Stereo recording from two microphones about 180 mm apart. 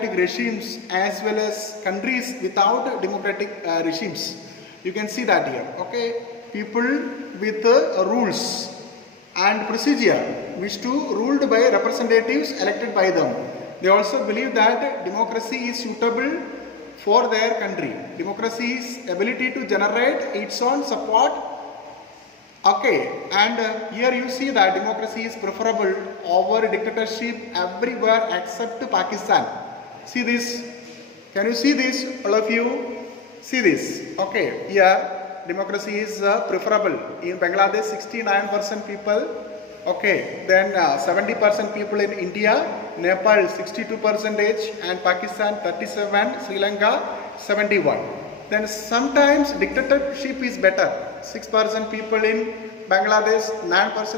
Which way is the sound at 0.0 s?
60° left (ahead or behind).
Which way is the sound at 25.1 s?
65° left (ahead or behind).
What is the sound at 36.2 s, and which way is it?
A man's voice, 60° left (ahead or behind).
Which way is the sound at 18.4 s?
60° left (ahead or behind).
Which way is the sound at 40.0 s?
60° left (ahead or behind).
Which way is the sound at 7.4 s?
60° left (ahead or behind).